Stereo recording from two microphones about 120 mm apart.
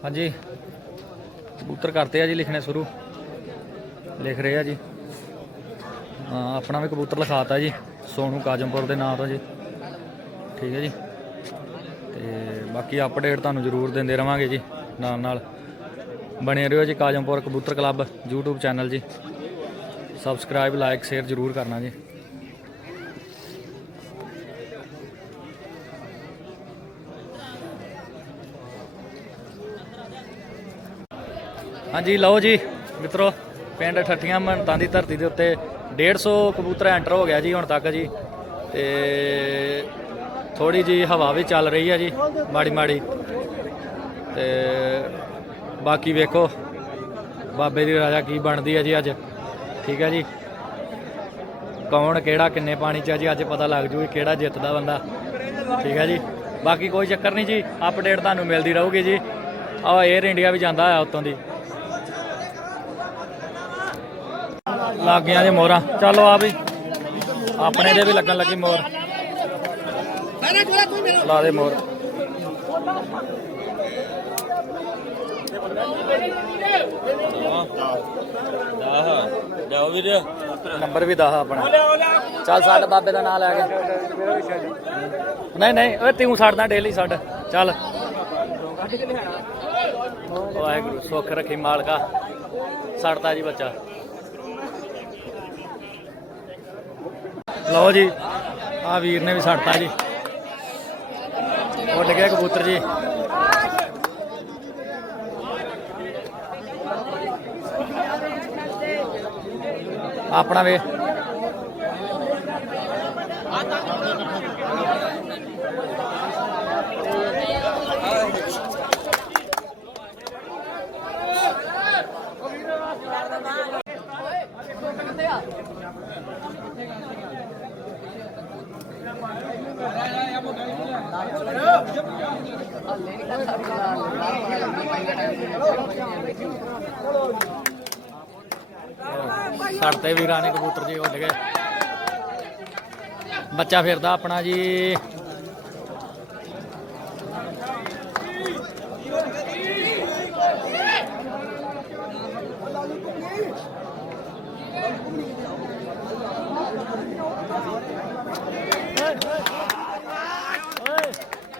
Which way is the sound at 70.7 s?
90° right.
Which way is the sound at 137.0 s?
40° left (ahead or behind).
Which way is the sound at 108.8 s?
10° right (ahead or behind).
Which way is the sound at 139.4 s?
15° left (ahead or behind).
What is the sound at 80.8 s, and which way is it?
A man's voice, 5° right (ahead or behind).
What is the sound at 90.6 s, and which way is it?
A man's voice, 10° left (ahead or behind).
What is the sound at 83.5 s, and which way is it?
Chatter, 10° right (ahead or behind).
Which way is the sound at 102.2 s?
10° left (ahead or behind).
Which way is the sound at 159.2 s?
50° left (ahead or behind).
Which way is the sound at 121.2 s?
40° right (ahead or behind).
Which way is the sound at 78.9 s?
55° right (ahead or behind).